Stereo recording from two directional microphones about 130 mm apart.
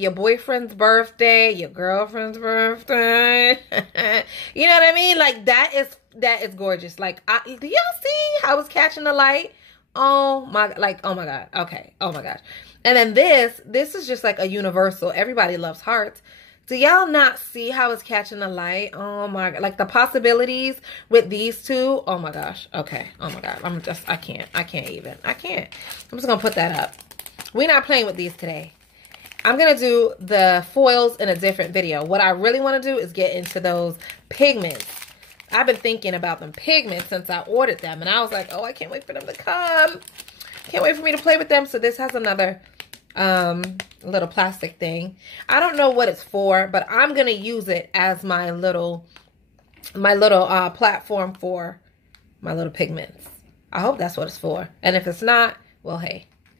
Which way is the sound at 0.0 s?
25° left (ahead or behind).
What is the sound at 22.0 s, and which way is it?
Speech, 40° left (ahead or behind).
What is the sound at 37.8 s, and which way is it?
Speech, 40° left (ahead or behind).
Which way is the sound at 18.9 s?
25° left (ahead or behind).